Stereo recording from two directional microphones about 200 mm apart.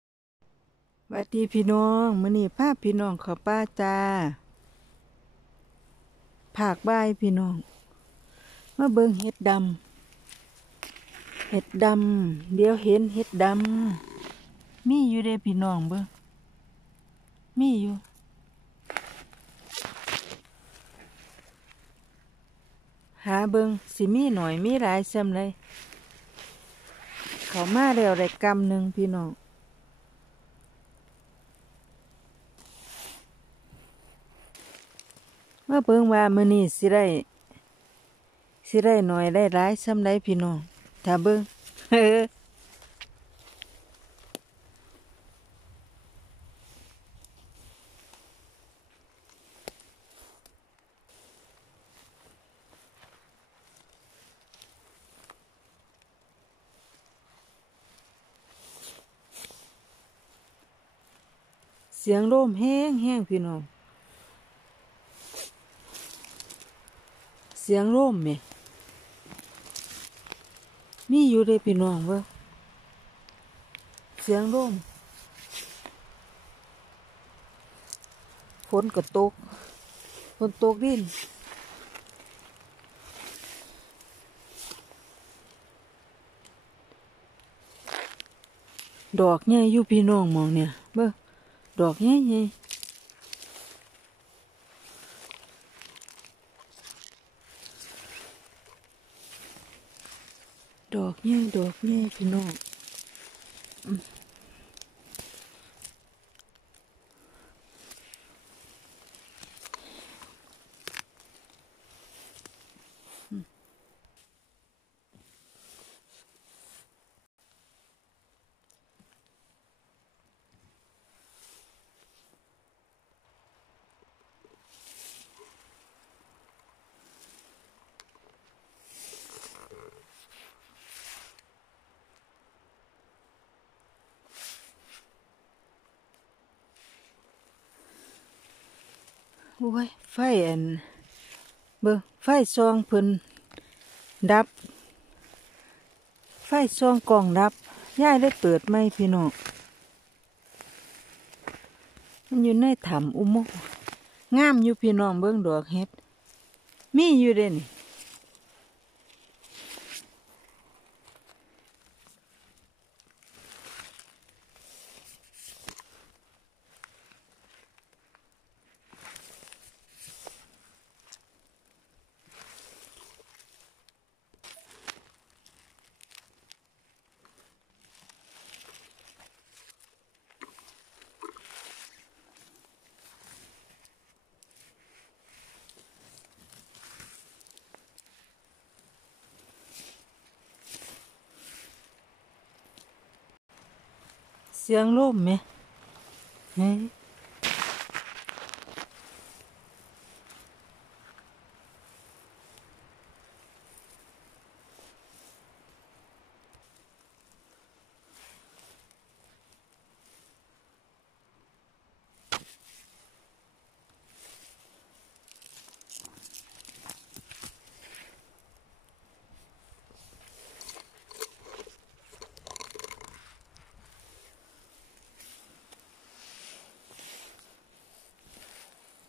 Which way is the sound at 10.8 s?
40° right (ahead or behind).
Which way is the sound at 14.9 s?
5° left (ahead or behind).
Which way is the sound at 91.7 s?
5° right (ahead or behind).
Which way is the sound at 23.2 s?
5° right (ahead or behind).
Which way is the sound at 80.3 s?
20° right (ahead or behind).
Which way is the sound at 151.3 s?
50° right (ahead or behind).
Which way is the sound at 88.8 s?
30° right (ahead or behind).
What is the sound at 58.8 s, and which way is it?
Walk, 30° right (ahead or behind).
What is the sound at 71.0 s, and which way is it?
Speech, centre (ahead or behind).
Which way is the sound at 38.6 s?
10° right (ahead or behind).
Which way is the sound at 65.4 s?
30° right (ahead or behind).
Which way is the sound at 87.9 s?
40° right (ahead or behind).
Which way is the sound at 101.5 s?
20° right (ahead or behind).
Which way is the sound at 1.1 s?
5° right (ahead or behind).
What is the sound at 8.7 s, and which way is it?
Speech, 15° right (ahead or behind).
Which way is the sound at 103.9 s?
10° right (ahead or behind).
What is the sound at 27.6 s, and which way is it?
Speech, 10° right (ahead or behind).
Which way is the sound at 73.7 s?
10° right (ahead or behind).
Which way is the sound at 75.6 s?
35° right (ahead or behind).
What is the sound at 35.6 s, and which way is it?
Speech, 5° right (ahead or behind).